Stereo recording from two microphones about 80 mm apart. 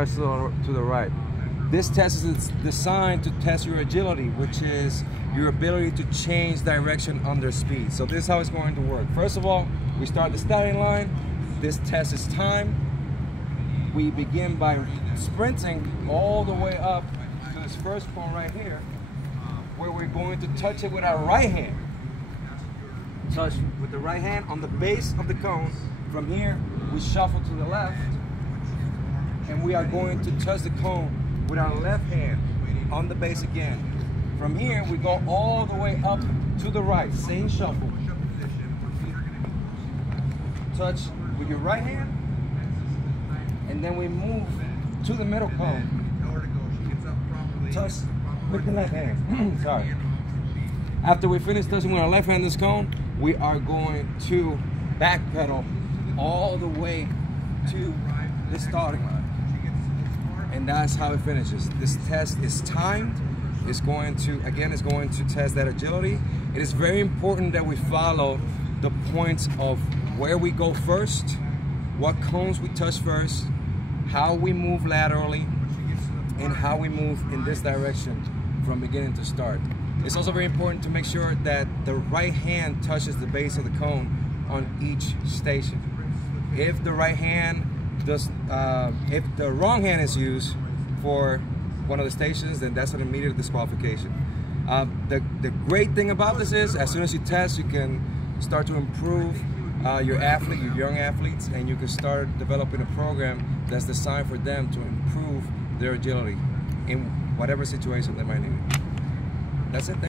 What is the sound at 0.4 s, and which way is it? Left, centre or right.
Speech, centre.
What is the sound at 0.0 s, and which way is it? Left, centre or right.
Speech, left.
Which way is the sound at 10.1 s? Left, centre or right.
Left.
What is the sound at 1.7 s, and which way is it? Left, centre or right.
Speech, left.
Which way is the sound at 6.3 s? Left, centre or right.
Left.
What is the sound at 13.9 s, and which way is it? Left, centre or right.
Speech, left.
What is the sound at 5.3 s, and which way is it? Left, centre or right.
Speech, left.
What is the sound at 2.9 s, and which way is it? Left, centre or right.
Speech, left.